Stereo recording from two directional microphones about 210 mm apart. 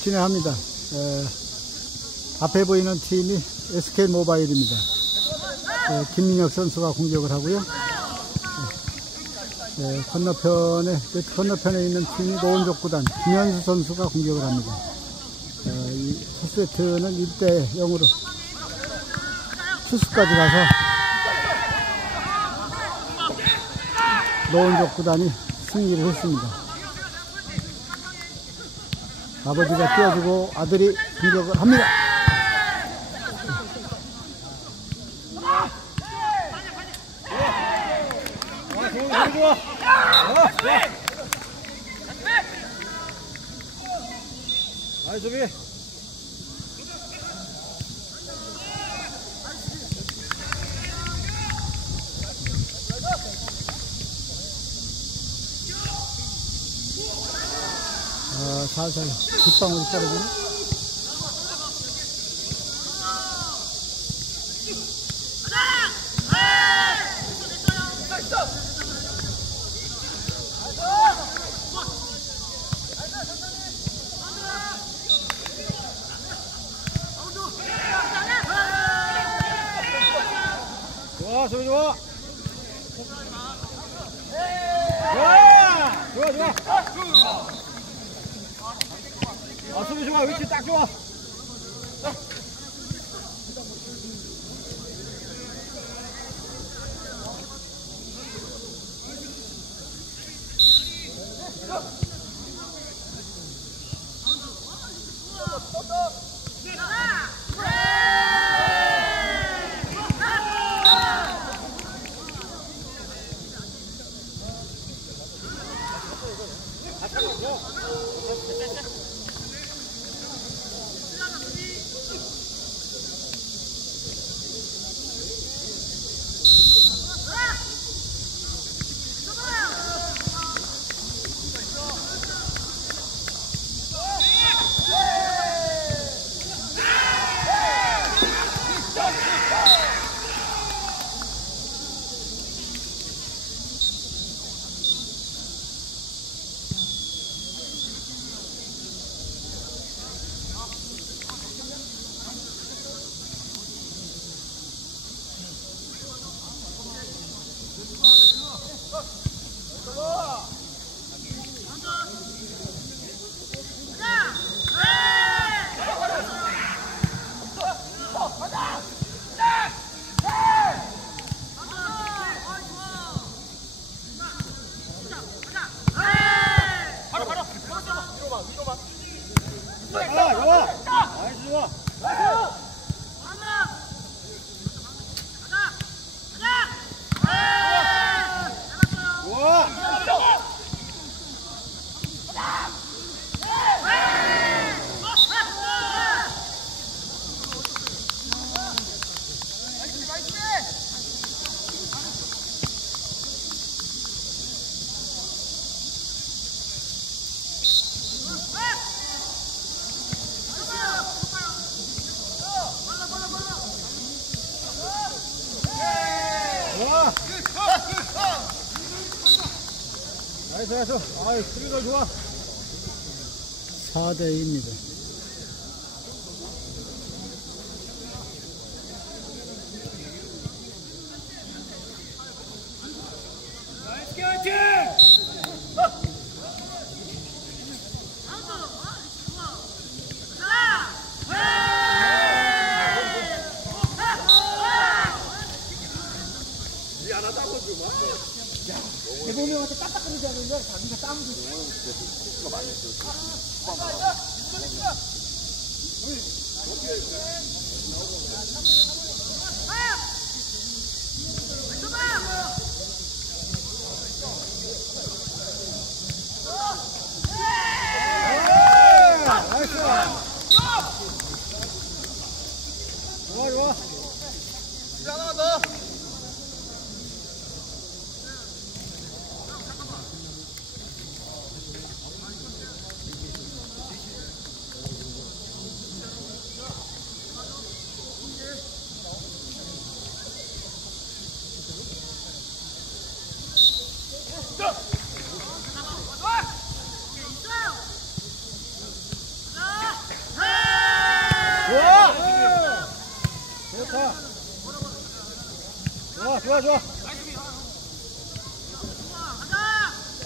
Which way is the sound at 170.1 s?
Centre (ahead or behind).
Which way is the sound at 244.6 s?
5° right (ahead or behind).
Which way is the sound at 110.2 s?
5° right (ahead or behind).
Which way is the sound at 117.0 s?
45° right (ahead or behind).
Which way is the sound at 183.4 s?
5° right (ahead or behind).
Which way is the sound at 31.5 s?
10° right (ahead or behind).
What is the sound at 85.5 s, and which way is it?
Run, 45° right (ahead or behind).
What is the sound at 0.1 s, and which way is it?
Speech, 5° right (ahead or behind).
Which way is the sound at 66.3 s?
5° right (ahead or behind).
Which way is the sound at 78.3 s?
5° right (ahead or behind).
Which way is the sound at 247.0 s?
55° right (ahead or behind).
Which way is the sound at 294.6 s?
5° right (ahead or behind).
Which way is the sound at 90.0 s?
45° right (ahead or behind).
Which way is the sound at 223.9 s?
50° left (ahead or behind).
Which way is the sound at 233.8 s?
50° left (ahead or behind).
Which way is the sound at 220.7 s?
50° right (ahead or behind).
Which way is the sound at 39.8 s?
10° right (ahead or behind).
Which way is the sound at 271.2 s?
55° left (ahead or behind).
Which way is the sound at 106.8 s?
5° right (ahead or behind).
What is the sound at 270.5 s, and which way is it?
Basketball bounce, 10° left (ahead or behind).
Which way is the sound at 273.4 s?
50° right (ahead or behind).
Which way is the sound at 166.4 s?
40° right (ahead or behind).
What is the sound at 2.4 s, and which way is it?
Speech, 10° right (ahead or behind).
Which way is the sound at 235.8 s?
10° right (ahead or behind).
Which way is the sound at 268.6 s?
50° left (ahead or behind).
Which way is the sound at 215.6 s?
Centre (ahead or behind).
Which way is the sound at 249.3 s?
35° right (ahead or behind).